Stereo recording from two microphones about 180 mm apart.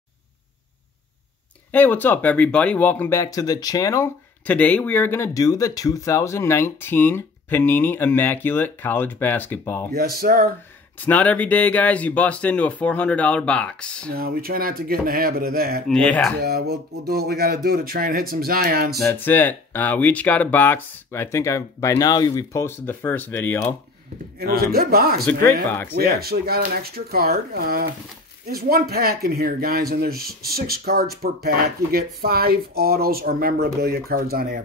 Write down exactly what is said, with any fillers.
Hey, what's up everybody? Welcome back to the channel. Today we are going to do the two thousand nineteen Panini Immaculate College Basketball. Yes, sir. It's not every day, guys, you bust into a four hundred dollar box. No, we try not to get in the habit of that. Yeah. But, uh, we'll, we'll do what we got to do to try and hit some Zions. That's it. Uh, we each got a box. I think I by now we've posted the first video. And it was um, a good box. It was a man. great box, We yeah. actually got an extra card. Uh, there's one pack in here, guys, and there's six cards per pack. You get five autos or memorabilia cards on average.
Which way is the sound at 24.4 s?
60° right (ahead or behind).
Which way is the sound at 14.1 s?
55° right (ahead or behind).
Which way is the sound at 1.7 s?
10° left (ahead or behind).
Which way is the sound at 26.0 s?
60° right (ahead or behind).